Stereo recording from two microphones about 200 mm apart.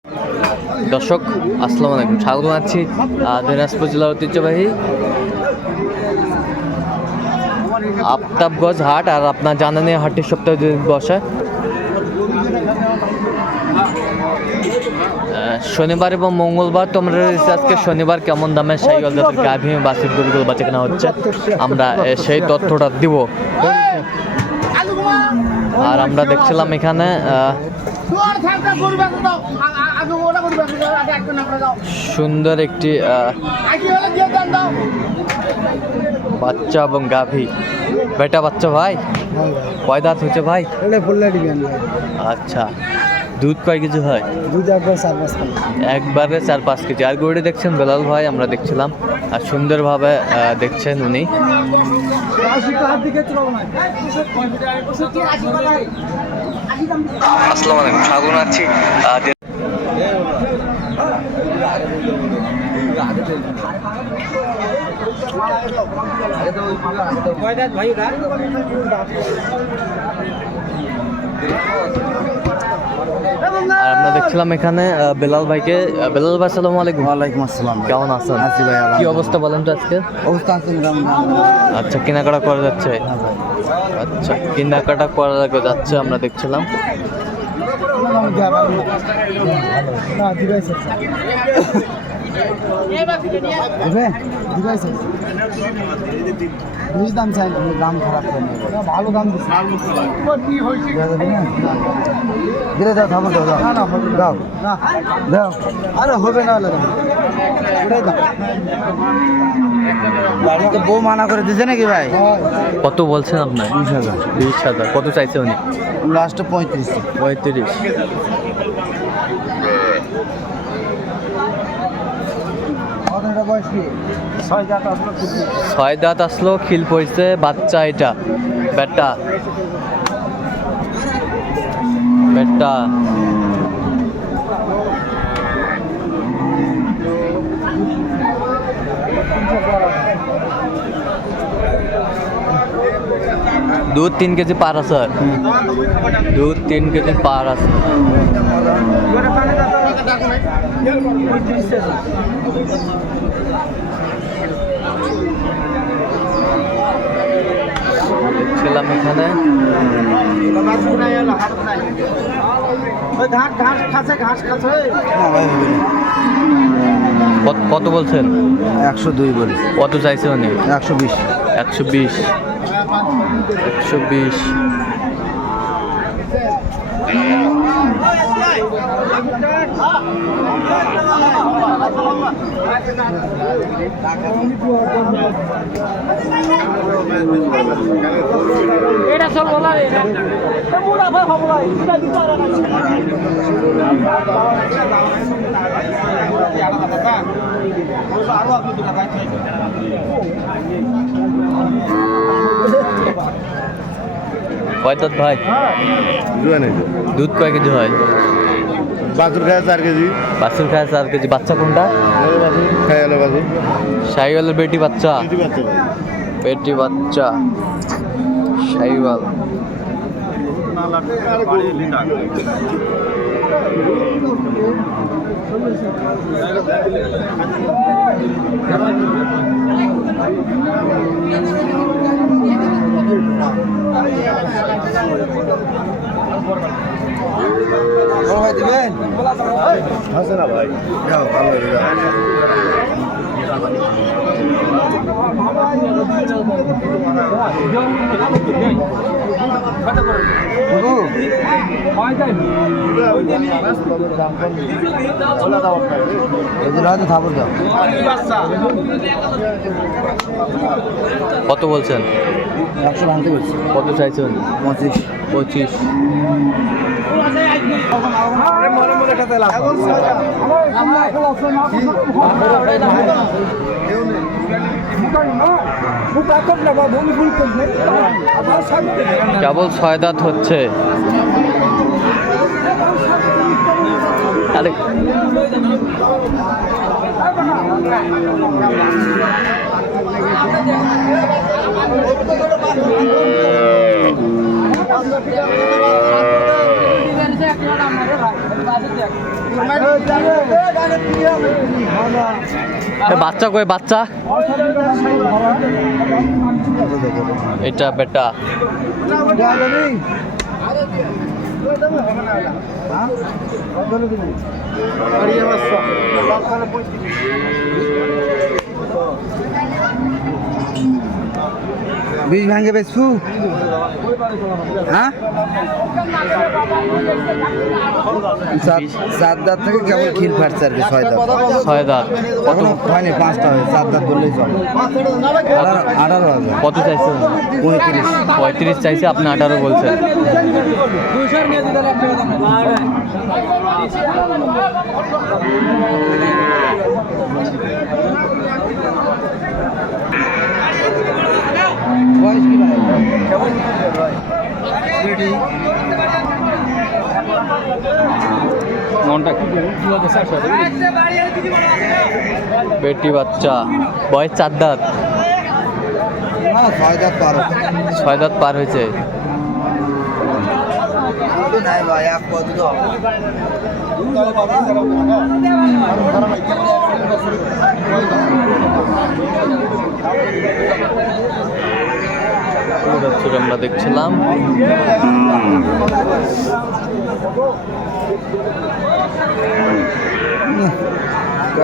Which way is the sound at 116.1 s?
5° right (ahead or behind).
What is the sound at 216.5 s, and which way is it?
Speech, centre (ahead or behind).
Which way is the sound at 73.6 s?
Centre (ahead or behind).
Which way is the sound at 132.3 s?
5° right (ahead or behind).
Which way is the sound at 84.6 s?
5° right (ahead or behind).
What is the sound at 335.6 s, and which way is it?
A man's voice, 55° right (ahead or behind).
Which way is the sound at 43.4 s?
5° left (ahead or behind).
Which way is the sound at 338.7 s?
Centre (ahead or behind).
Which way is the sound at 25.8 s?
5° left (ahead or behind).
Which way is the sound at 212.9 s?
45° left (ahead or behind).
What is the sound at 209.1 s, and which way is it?
A man's voice, 40° left (ahead or behind).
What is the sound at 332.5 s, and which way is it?
A man's voice, 55° right (ahead or behind).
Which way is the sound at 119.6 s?
45° left (ahead or behind).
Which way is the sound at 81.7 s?
Centre (ahead or behind).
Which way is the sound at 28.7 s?
10° right (ahead or behind).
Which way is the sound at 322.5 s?
55° right (ahead or behind).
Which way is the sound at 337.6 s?
40° right (ahead or behind).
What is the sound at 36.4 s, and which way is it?
Speech, 5° left (ahead or behind).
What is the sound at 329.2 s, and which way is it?
A man's voice, 60° right (ahead or behind).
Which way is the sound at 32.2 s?
Centre (ahead or behind).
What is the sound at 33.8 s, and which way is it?
Speech, 25° right (ahead or behind).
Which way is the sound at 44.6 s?
35° left (ahead or behind).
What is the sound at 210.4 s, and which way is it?
Speech, 10° right (ahead or behind).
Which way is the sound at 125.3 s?
Centre (ahead or behind).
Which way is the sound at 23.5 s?
25° right (ahead or behind).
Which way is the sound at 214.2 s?
Centre (ahead or behind).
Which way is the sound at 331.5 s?
Centre (ahead or behind).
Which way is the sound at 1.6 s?
Centre (ahead or behind).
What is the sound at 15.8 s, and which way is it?
Speech, centre (ahead or behind).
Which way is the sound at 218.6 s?
Centre (ahead or behind).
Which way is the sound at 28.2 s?
20° right (ahead or behind).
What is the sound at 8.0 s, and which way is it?
Speech, 5° left (ahead or behind).